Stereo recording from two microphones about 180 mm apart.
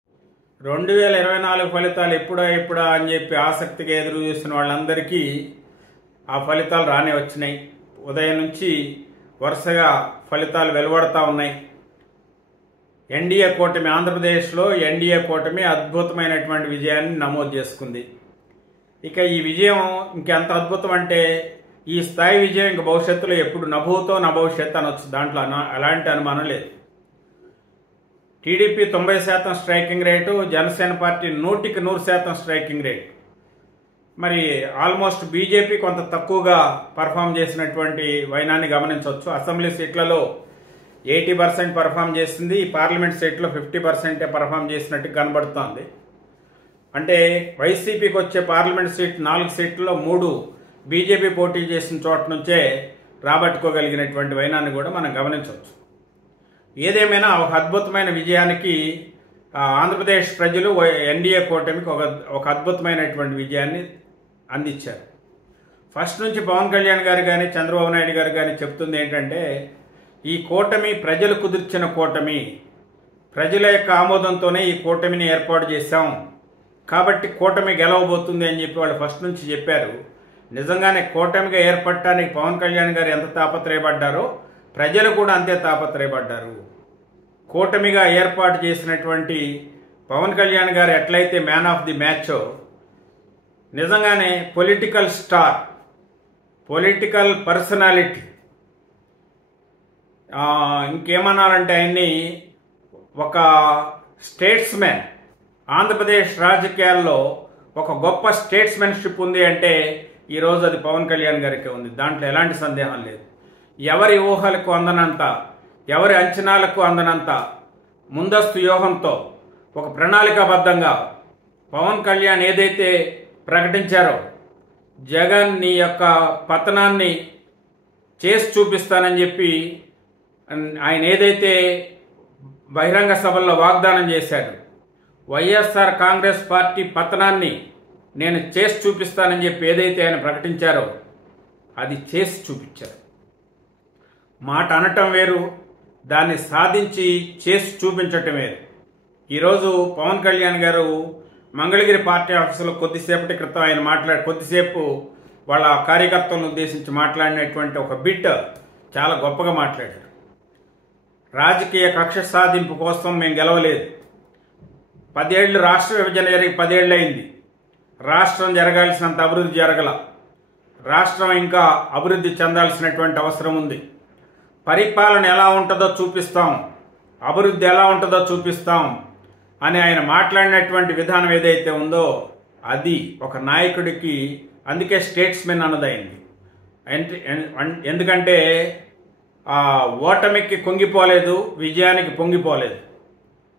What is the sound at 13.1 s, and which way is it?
A man's voice, 10° left (ahead or behind).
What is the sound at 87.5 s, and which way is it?
A man's voice, 10° left (ahead or behind).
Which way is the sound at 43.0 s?
10° left (ahead or behind).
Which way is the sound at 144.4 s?
10° left (ahead or behind).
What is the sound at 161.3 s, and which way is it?
A man's voice, 10° left (ahead or behind).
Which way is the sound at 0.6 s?
10° left (ahead or behind).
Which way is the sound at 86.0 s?
10° left (ahead or behind).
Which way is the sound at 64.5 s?
10° left (ahead or behind).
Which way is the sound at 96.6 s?
10° left (ahead or behind).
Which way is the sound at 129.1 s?
10° left (ahead or behind).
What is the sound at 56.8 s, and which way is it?
Speech, 10° left (ahead or behind).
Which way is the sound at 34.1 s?
10° left (ahead or behind).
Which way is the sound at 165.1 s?
10° left (ahead or behind).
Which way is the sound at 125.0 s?
10° left (ahead or behind).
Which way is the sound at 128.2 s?
10° left (ahead or behind).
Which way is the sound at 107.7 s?
10° left (ahead or behind).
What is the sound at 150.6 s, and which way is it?
A man's voice, 10° left (ahead or behind).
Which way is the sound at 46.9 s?
15° left (ahead or behind).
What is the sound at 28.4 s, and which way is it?
A man's voice, 10° left (ahead or behind).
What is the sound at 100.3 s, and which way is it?
A man's voice, 10° left (ahead or behind).